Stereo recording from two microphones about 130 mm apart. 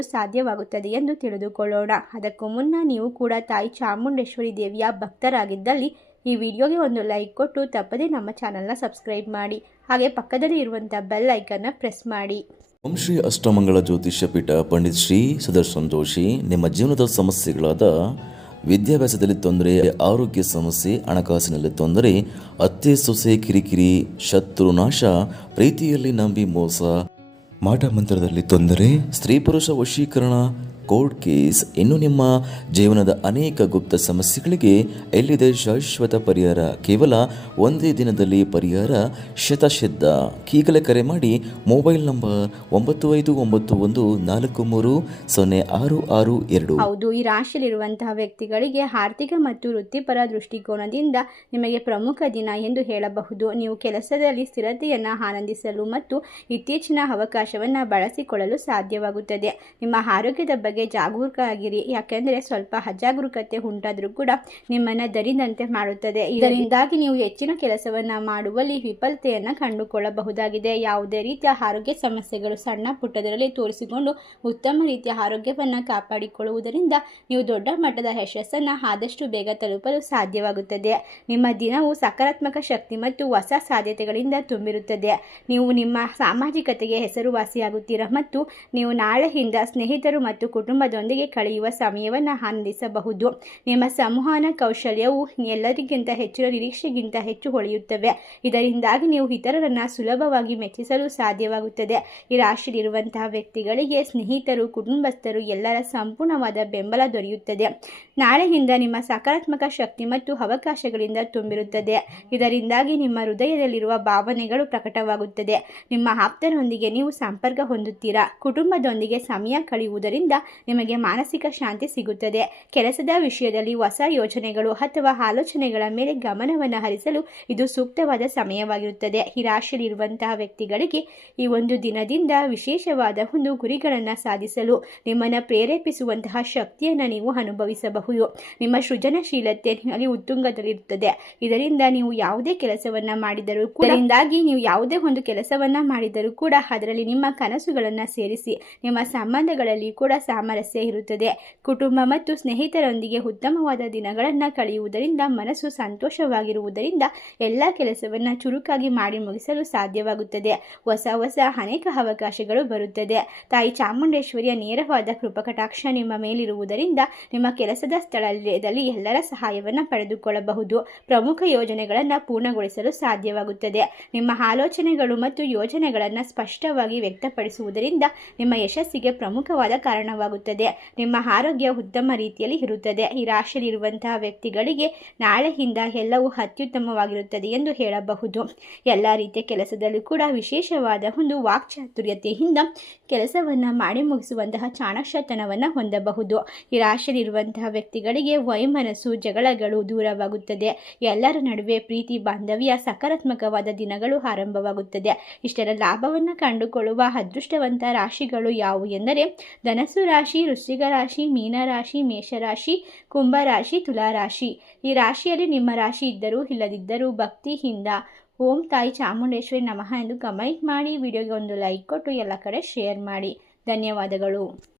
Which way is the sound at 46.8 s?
15° right (ahead or behind).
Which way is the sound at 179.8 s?
15° right (ahead or behind).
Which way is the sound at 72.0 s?
40° right (ahead or behind).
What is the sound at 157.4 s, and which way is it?
A woman's voice, 20° right (ahead or behind).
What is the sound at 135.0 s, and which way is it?
Speech, 20° right (ahead or behind).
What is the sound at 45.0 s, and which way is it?
Speech, centre (ahead or behind).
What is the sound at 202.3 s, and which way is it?
A woman's voice, 10° right (ahead or behind).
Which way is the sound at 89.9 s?
20° right (ahead or behind).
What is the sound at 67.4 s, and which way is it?
Speech, 20° right (ahead or behind).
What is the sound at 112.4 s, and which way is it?
A woman's voice, 15° right (ahead or behind).